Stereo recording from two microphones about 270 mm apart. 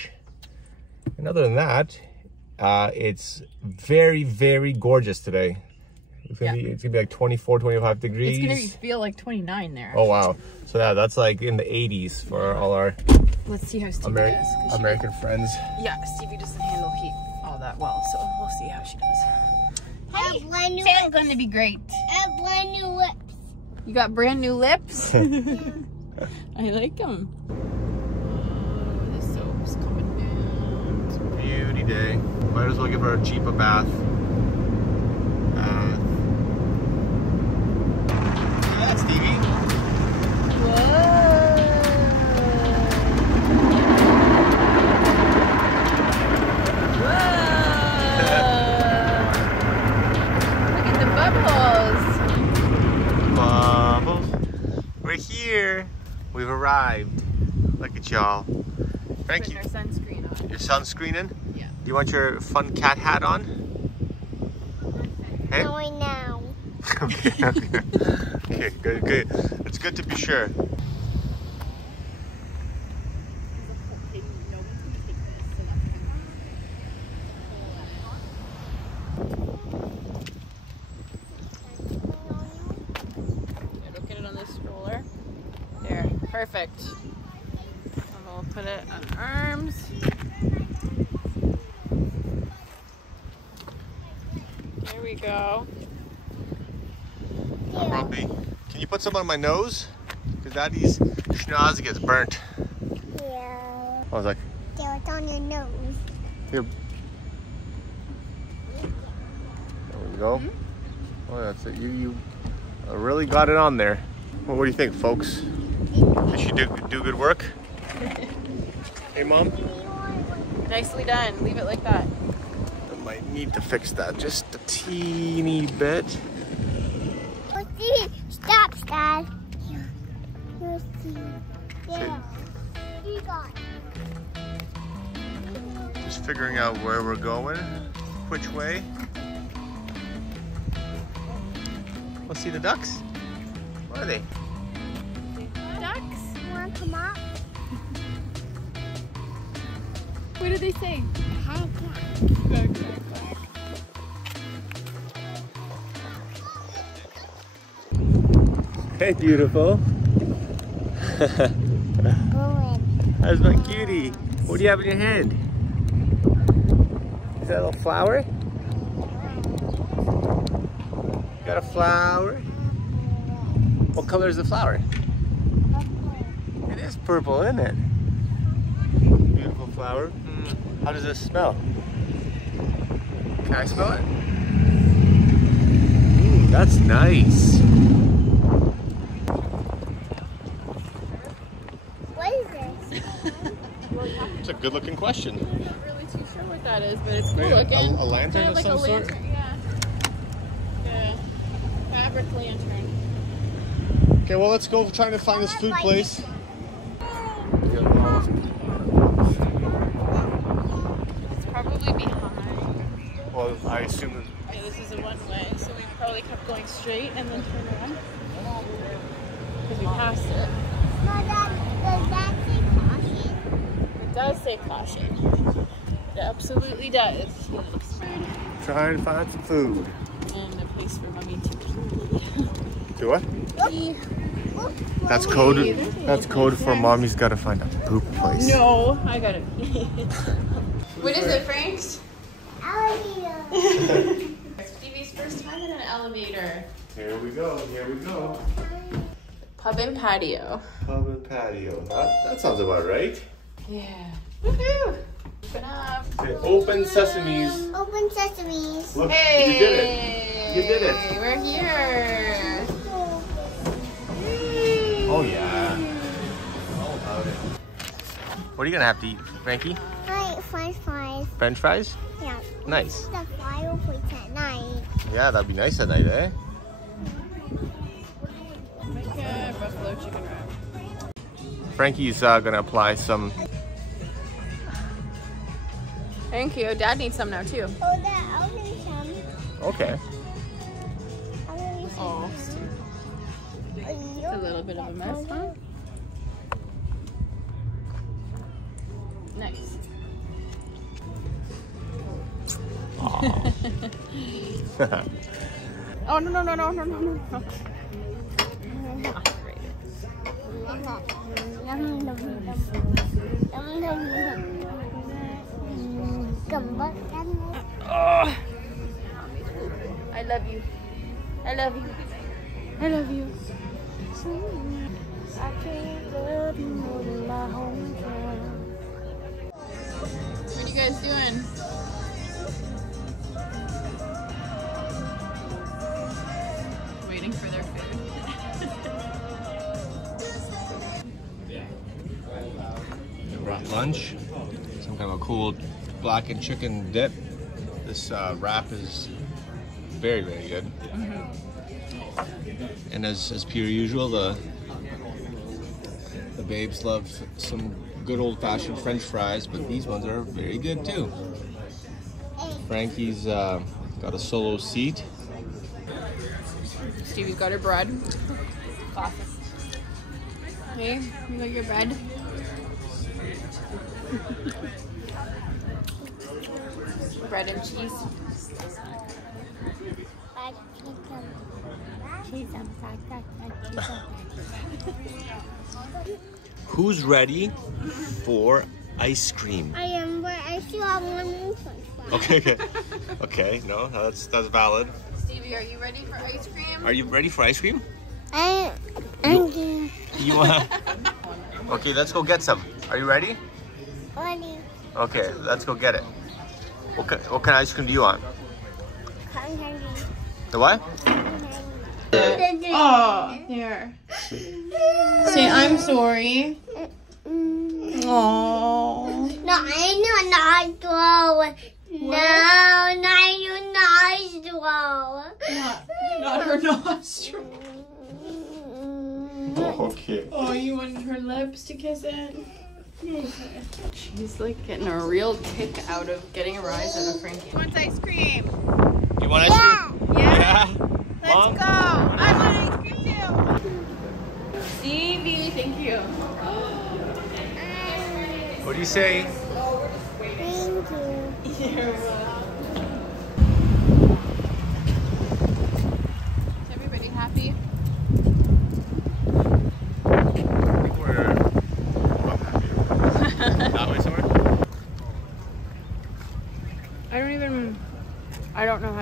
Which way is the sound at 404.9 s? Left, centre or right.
Centre.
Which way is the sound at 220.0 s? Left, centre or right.
Left.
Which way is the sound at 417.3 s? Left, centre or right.
Centre.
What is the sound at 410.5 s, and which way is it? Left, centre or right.
Speech, centre.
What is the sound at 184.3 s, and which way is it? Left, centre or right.
Vehicle, right.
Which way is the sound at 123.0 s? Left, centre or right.
Centre.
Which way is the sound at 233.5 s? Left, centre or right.
Centre.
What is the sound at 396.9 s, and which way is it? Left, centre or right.
Speech, left.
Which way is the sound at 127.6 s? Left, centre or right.
Centre.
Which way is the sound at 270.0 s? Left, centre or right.
Centre.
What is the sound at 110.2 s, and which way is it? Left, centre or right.
Speech, centre.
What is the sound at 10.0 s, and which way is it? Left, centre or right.
Speech, centre.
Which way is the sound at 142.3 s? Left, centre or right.
Centre.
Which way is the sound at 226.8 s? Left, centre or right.
Left.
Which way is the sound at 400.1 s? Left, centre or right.
Centre.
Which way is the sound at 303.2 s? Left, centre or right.
Centre.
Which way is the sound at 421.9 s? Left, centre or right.
Centre.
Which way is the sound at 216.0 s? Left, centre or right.
Left.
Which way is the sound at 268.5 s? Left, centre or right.
Centre.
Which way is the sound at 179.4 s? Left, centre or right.
Centre.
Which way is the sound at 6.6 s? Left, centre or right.
Centre.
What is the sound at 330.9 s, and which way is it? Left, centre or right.
Music, centre.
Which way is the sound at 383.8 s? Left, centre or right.
Centre.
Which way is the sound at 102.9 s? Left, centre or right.
Centre.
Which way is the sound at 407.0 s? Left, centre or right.
Centre.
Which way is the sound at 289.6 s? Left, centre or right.
Centre.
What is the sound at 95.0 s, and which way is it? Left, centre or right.
Speech, left.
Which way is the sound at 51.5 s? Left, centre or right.
Centre.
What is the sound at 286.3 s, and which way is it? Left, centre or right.
Speech, centre.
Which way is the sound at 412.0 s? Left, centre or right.
Centre.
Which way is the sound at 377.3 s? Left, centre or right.
Centre.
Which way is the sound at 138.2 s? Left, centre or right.
Centre.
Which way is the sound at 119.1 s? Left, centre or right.
Right.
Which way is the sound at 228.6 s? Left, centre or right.
Centre.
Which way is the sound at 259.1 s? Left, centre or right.
Centre.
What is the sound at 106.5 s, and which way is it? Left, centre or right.
Speech, centre.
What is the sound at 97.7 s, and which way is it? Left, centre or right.
Speech, centre.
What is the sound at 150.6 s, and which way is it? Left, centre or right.
Speech, left.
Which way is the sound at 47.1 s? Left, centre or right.
Centre.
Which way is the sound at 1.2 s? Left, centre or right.
Centre.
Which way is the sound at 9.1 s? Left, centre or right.
Centre.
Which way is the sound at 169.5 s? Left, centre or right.
Centre.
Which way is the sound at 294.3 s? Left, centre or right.
Left.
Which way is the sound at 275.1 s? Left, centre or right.
Centre.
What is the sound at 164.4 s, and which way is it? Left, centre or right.
Speech, centre.